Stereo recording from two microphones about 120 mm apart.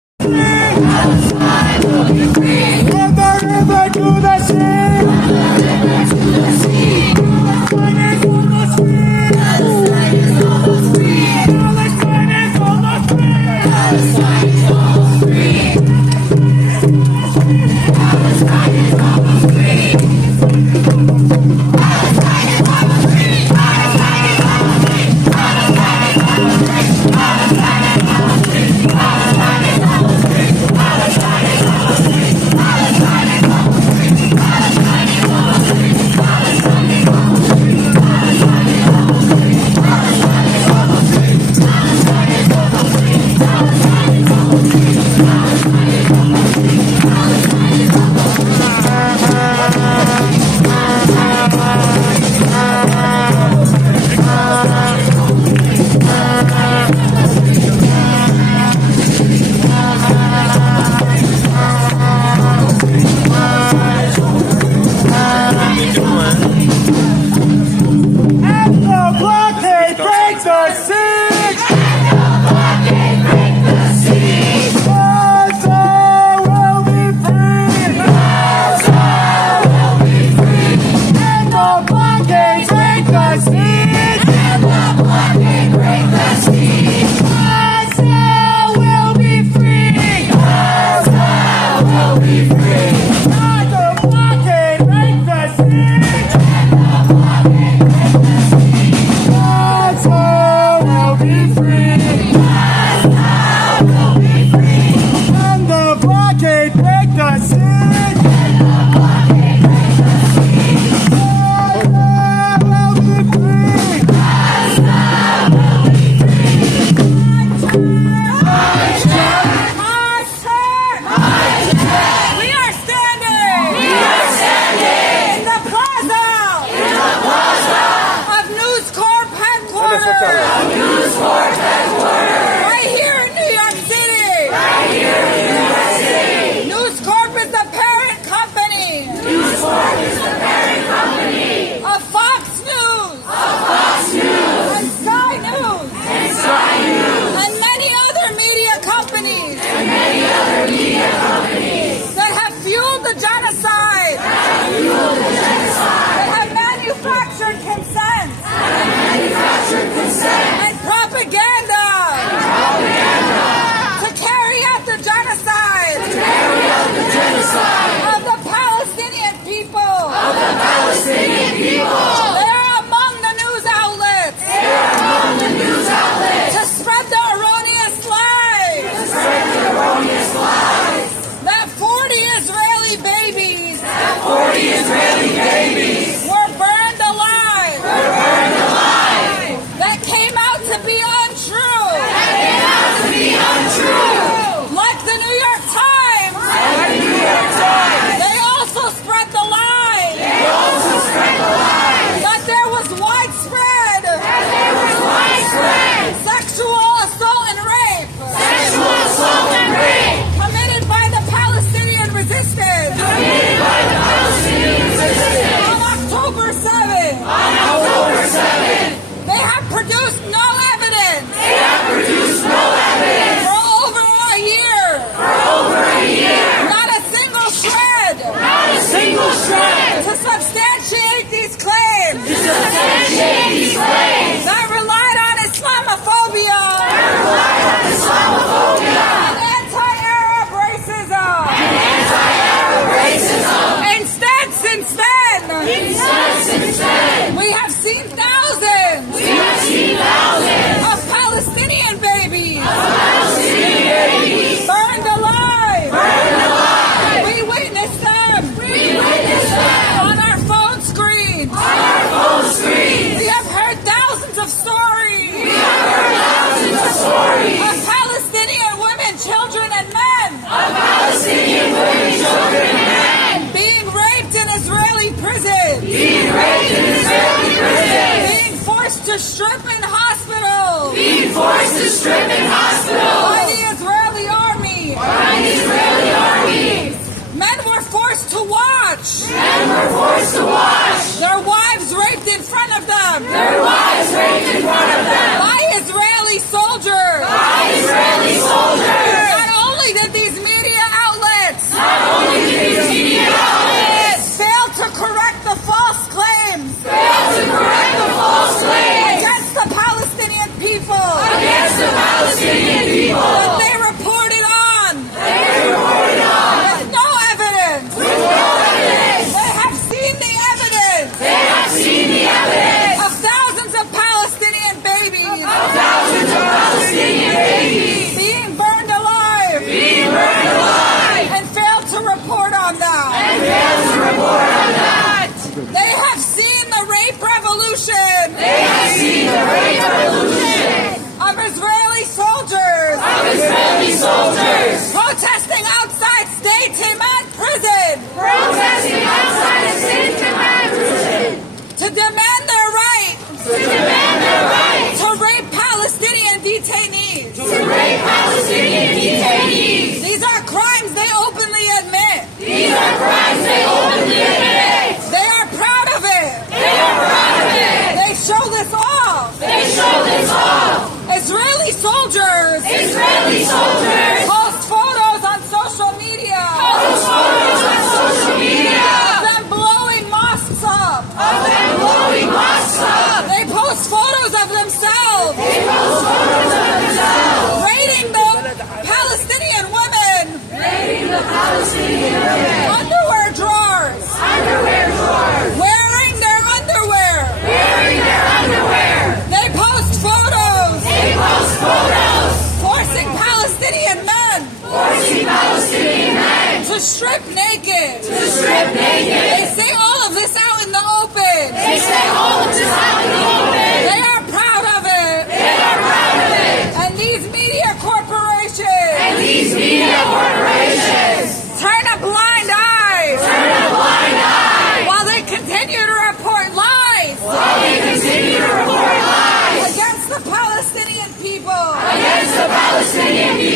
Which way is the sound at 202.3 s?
35° left (ahead or behind).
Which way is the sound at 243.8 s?
5° left (ahead or behind).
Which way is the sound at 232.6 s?
15° right (ahead or behind).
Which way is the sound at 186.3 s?
40° left (ahead or behind).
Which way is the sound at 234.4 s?
25° left (ahead or behind).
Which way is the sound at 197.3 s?
20° left (ahead or behind).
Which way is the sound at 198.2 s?
40° left (ahead or behind).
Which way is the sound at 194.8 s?
40° left (ahead or behind).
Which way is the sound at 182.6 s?
40° left (ahead or behind).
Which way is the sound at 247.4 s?
40° left (ahead or behind).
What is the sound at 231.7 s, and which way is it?
Music, 25° left (ahead or behind).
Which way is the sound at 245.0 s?
25° left (ahead or behind).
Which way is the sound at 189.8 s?
35° left (ahead or behind).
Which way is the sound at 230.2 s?
40° left (ahead or behind).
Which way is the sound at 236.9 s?
20° right (ahead or behind).